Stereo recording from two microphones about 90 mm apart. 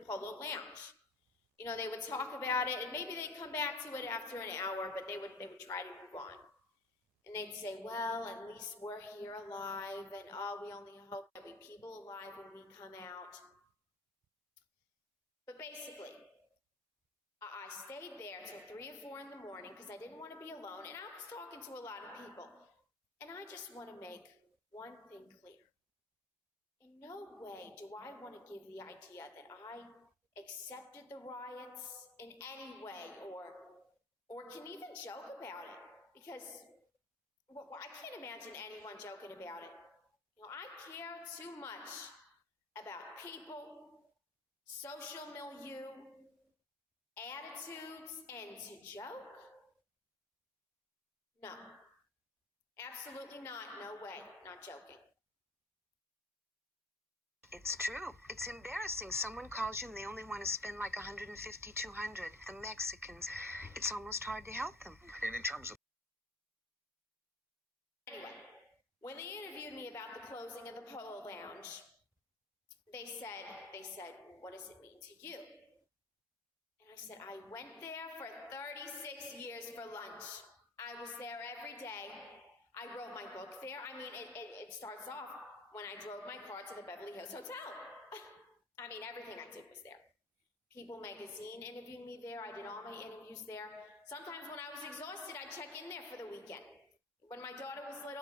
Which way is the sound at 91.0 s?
30° left (ahead or behind).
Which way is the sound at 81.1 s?
25° left (ahead or behind).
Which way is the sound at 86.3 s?
30° left (ahead or behind).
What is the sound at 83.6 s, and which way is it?
A woman's voice, 30° left (ahead or behind).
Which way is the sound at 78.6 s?
30° left (ahead or behind).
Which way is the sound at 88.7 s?
30° left (ahead or behind).